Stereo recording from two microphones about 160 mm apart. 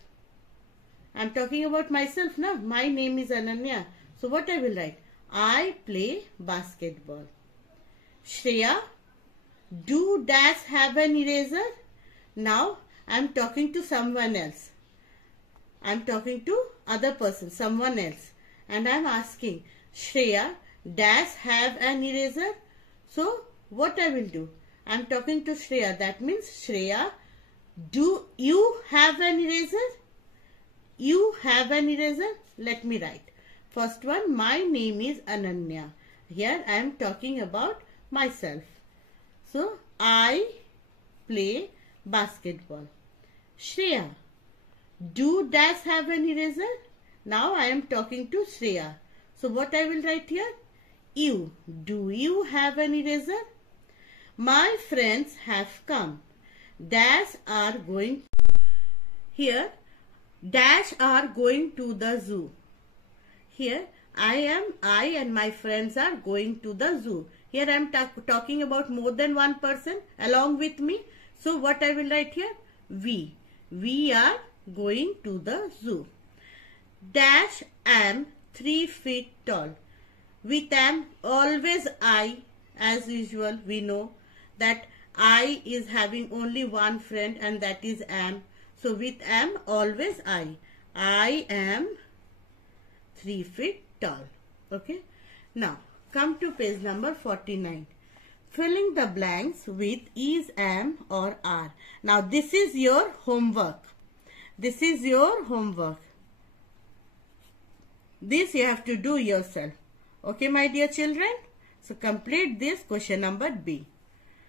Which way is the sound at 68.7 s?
55° left (ahead or behind).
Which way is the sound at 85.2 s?
65° left (ahead or behind).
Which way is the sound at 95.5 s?
55° left (ahead or behind).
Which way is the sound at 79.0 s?
65° left (ahead or behind).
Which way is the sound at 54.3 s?
50° left (ahead or behind).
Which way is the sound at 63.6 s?
55° left (ahead or behind).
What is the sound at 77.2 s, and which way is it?
Speech, 60° left (ahead or behind).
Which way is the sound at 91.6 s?
65° left (ahead or behind).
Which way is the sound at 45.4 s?
50° left (ahead or behind).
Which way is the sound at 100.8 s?
40° left (ahead or behind).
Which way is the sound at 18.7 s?
50° left (ahead or behind).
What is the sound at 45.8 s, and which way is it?
A woman's voice, 50° left (ahead or behind).